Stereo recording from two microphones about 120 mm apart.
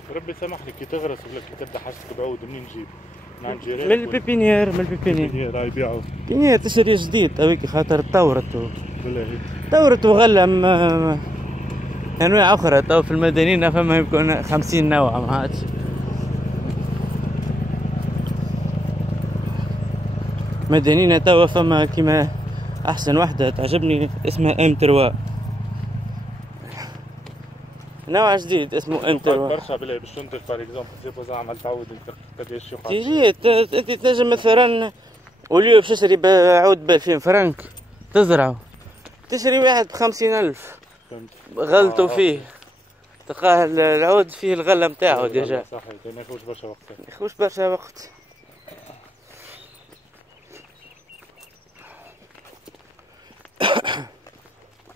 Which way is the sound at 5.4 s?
75° left (ahead or behind).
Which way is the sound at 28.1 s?
35° right (ahead or behind).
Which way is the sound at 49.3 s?
20° right (ahead or behind).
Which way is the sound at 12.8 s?
10° right (ahead or behind).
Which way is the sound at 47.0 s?
25° right (ahead or behind).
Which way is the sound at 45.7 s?
55° left (ahead or behind).